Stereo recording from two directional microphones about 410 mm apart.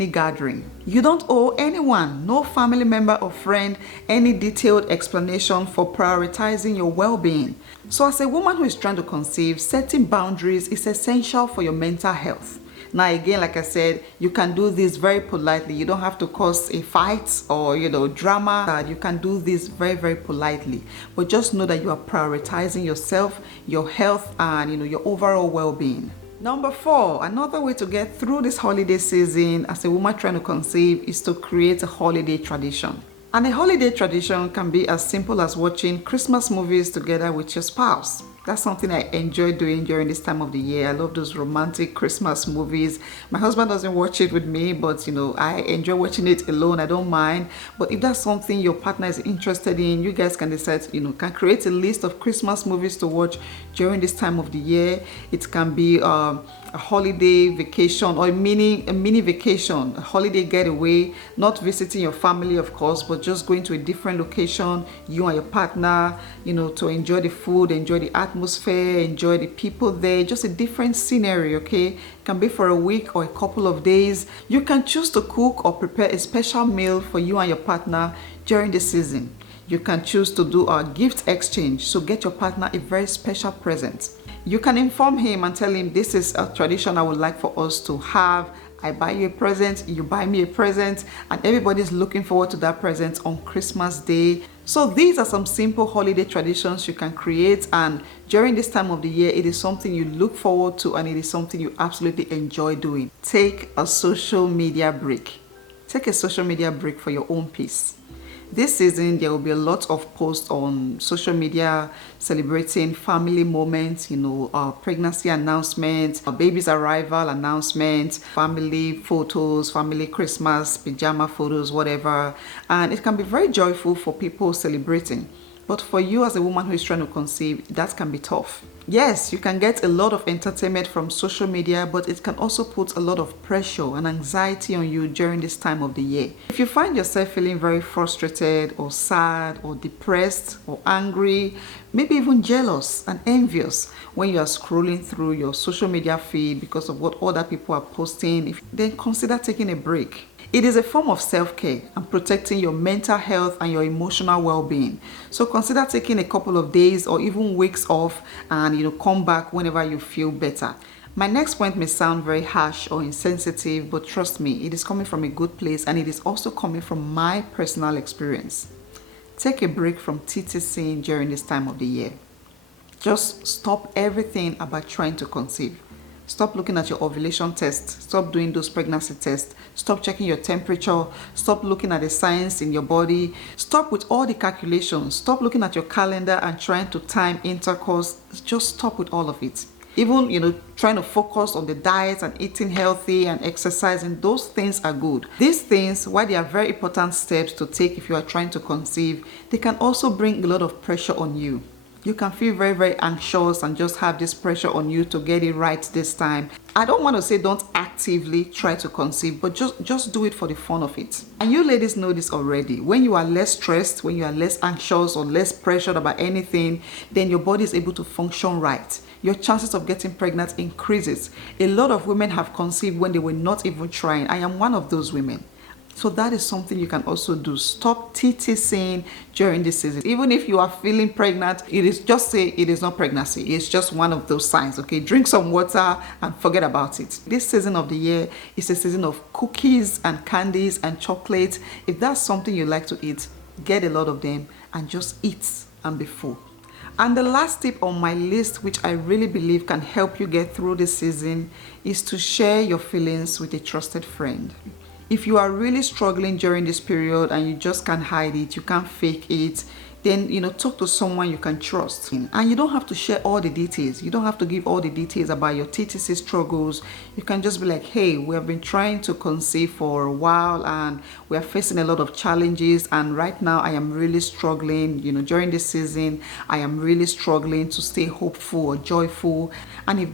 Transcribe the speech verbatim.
gathering. You don't owe anyone, no family member or friend, any detailed explanation for prioritizing your well-being. So as a woman who is trying to conceive, setting boundaries is essential for your mental health. Now again, like I said, you can do this very politely. You don't have to cause a fight or, you know, drama. You can do this very, very politely. But just know that you are prioritizing yourself, your health, and, you know, your overall well-being. Number four, another way to get through this holiday season as a woman trying to conceive is to create a holiday tradition. And a holiday tradition can be as simple as watching Christmas movies together with your spouse. That's something I enjoy doing during this time of the year. I love those romantic Christmas movies. My husband doesn't watch it with me, but you know, I enjoy watching it alone. I don't mind. But if that's something your partner is interested in, you guys can decide, you know, can create a list of Christmas movies to watch during this time of the year. It can be um, a holiday vacation or a mini a mini vacation, a holiday getaway, not visiting your family, of course, but just going to a different location, you and your partner, you know, to enjoy the food, enjoy the atmosphere, enjoy the people there, just a different scenery. Okay, it can be for a week or a couple of days. You can choose to cook or prepare a special meal for you and your partner during the season. You can choose to do a gift exchange, so get your partner a very special present. You can inform him and tell him, this is a tradition I would like for us to have. I buy you a present, you buy me a present, and everybody's looking forward to that present on Christmas Day. So these are some simple holiday traditions you can create, and during this time of the year, it is something you look forward to and it is something you absolutely enjoy doing. Take a social media break. Take a social media break for your own peace. This season, there will be a lot of posts on social media celebrating family moments, you know, uh, pregnancy announcements, uh, baby's arrival announcements, family photos, family Christmas, pajama photos, whatever. And it can be very joyful for people celebrating. But for you as a woman who is trying to conceive, that can be tough. Yes, you can get a lot of entertainment from social media, but it can also put a lot of pressure and anxiety on you during this time of the year. If you find yourself feeling very frustrated or sad or depressed or angry, maybe even jealous and envious when you are scrolling through your social media feed because of what other people are posting, then consider taking a break. It is a form of self-care and protecting your mental health and your emotional well-being. So consider taking a couple of days or even weeks off and, you know, come back whenever you feel better. My next point may sound very harsh or insensitive, but trust me, it is coming from a good place and it is also coming from my personal experience. Take a break from TTCing during this time of the year. Just stop everything about trying to conceive. Stop looking at your ovulation test. Stop doing those pregnancy tests. Stop checking your temperature. Stop looking at the signs in your body. Stop with all the calculations. Stop looking at your calendar and trying to time intercourse. Just stop with all of it. Even, you know, trying to focus on the diet and eating healthy and exercising, those things are good. These things, while they are very important steps to take if you are trying to conceive, they can also bring a lot of pressure on you. You can feel very, very anxious and just have this pressure on you to get it right this time. I don't want to say don't actively try to conceive, but just, just do it for the fun of it. And you ladies know this already. When you are less stressed, when you are less anxious or less pressured about anything, then your body is able to function right. Your chances of getting pregnant increases. A lot of women have conceived when they were not even trying. I am one of those women. So that is something you can also do. Stop TTCing during this season. Even if you are feeling pregnant, it is just say it is not pregnancy. It's just one of those signs. Okay, drink some water and forget about it. This season of the year is a season of cookies and candies and chocolate. If that's something you like to eat, get a lot of them and just eat and be full. And the last tip on my list, which I really believe can help you get through this season, is to share your feelings with a trusted friend. If you are really struggling during this period and you just can't hide it, you can't fake it, then, you know, talk to someone you can trust. And you don't have to share all the details. You don't have to give all the details about your T T C struggles. You can just be like, hey, we have been trying to conceive for a while and we are facing a lot of challenges. And right now I am really struggling, you know, during this season, I am really struggling to stay hopeful or joyful. And if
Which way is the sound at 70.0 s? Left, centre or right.
Centre.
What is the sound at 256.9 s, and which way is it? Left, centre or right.
Speech, centre.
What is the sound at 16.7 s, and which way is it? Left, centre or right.
A woman's voice, centre.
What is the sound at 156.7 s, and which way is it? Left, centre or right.
A woman's voice, centre.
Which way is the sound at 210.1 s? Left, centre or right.
Centre.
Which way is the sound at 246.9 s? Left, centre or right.
Centre.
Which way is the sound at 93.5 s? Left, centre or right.
Centre.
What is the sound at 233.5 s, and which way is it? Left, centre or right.
Speech, centre.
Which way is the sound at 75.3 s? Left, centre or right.
Centre.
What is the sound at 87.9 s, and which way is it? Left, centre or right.
A woman's voice, centre.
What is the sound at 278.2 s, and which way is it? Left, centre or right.
Speech, centre.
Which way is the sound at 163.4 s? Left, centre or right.
Centre.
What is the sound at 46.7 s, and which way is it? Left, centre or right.
Speech, centre.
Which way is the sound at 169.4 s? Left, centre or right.
Centre.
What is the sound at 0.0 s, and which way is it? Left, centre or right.
A woman's voice, centre.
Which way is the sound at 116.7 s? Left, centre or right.
Centre.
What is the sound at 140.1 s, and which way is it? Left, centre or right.
A woman's voice, centre.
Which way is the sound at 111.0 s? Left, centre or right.
Centre.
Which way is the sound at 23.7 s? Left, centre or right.
Centre.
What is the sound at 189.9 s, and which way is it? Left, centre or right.
Speech, centre.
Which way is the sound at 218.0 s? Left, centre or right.
Centre.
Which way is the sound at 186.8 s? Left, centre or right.
Centre.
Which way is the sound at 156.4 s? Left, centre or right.
Centre.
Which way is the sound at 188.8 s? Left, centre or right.
Centre.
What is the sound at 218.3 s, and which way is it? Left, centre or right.
Speech, centre.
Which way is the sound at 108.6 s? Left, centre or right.
Centre.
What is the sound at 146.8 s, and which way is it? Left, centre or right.
A woman's voice, centre.